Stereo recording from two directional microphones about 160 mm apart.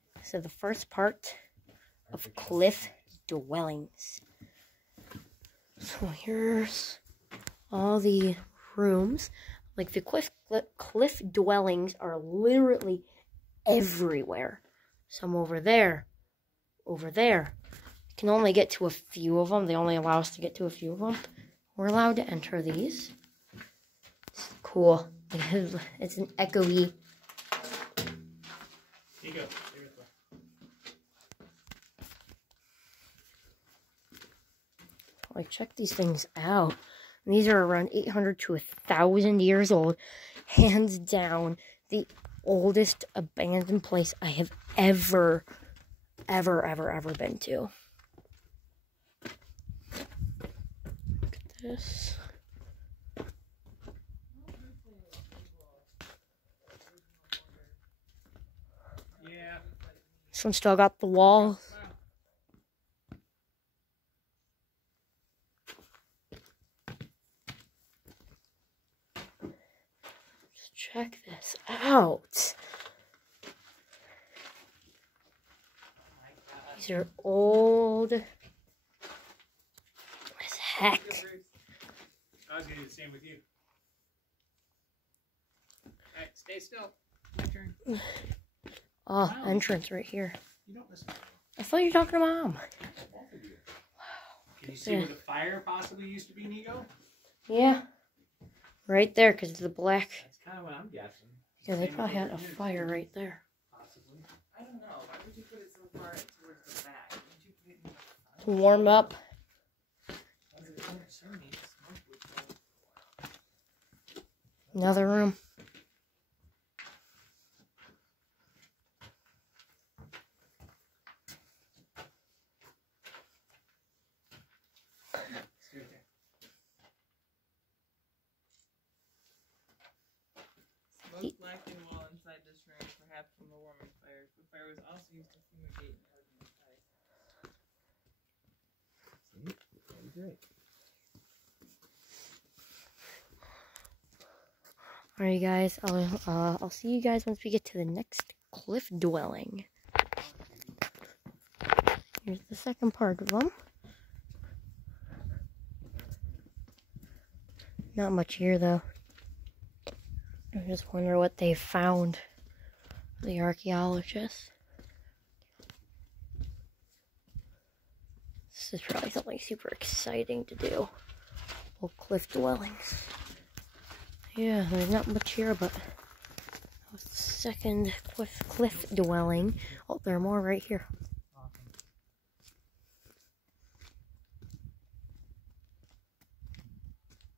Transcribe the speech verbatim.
So the first part of Cliff Dwellings. So here's all the rooms. Like the cliff, cliff dwellings are literally everywhere. Some over there, over there. We can only get to a few of them. They only allow us to get to a few of them. We're allowed to enter these. It's cool. It's an echoey. Here you go. Here we go. Like, check these things out. And these are around eight hundred to one thousand years old. Hands down, the oldest abandoned place I have ever, ever, ever, ever been to. Look at this. This one's still got the wall. Just check this out. These are old as heck. I was gonna do the same with you. Alright, stay still. My turn. Oh, wow. Entrance right here. You don't listen to me. I thought you were talking to Mom. Wow. Can you see where the fire possibly used to be, Nico? Yeah. Right there, because of the black. That's kind of what I'm guessing. Yeah, they probably had a fire right there. Possibly. I don't know. Why would you put it so far towards the back? Did you put it in the front? To warm up. Another room. Black and wall inside this room, perhaps from the warming fires. The fire was also used to fumigate and harden the site. See? Very great. Alright guys, I'll, uh, I'll see you guys once we get to the next cliff dwelling. Here's the second part of them. Not much here though. I just wonder what they found, the archaeologists. This is probably something super exciting to do. Old cliff dwellings. Yeah, there's not much here, but that was the second cliff, cliff dwelling. Oh, there are more right here.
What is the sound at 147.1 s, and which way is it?
Speech, centre (ahead or behind).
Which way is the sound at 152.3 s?
15° left (ahead or behind).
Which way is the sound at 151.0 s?
Centre (ahead or behind).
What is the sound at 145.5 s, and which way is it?
Speech, 10° right (ahead or behind).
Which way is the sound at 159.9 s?
5° left (ahead or behind).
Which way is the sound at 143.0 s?
5° left (ahead or behind).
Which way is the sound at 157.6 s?
5° left (ahead or behind).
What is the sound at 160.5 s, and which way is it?
Speech, 15° right (ahead or behind).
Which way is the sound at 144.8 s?
10° left (ahead or behind).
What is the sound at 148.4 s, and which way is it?
Speech, centre (ahead or behind).